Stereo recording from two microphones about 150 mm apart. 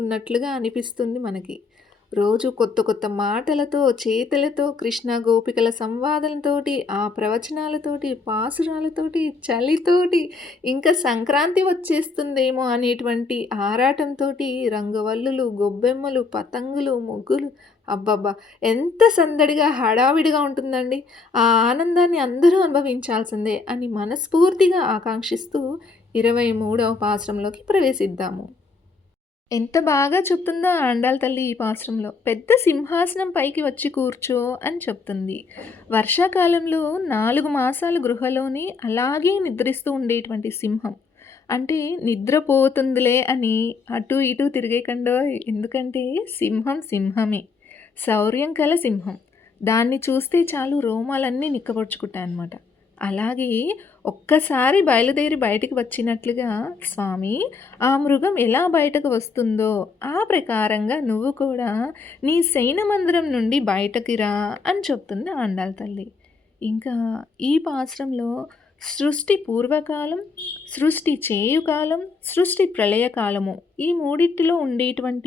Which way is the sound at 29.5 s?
20° left (ahead or behind).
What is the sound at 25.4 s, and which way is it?
Speech, 25° right (ahead or behind).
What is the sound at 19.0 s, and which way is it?
A woman's voice, 5° right (ahead or behind).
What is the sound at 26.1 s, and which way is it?
A woman's voice, 5° right (ahead or behind).